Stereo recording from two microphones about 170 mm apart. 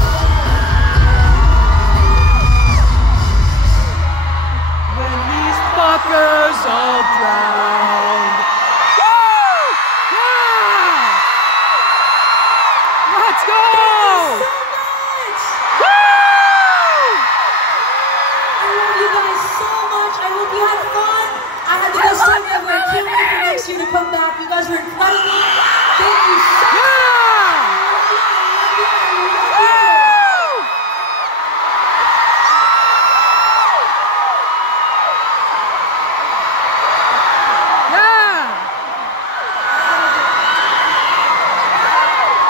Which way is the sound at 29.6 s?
15° left (ahead or behind).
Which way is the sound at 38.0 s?
20° left (ahead or behind).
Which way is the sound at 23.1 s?
15° right (ahead or behind).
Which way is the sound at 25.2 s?
35° left (ahead or behind).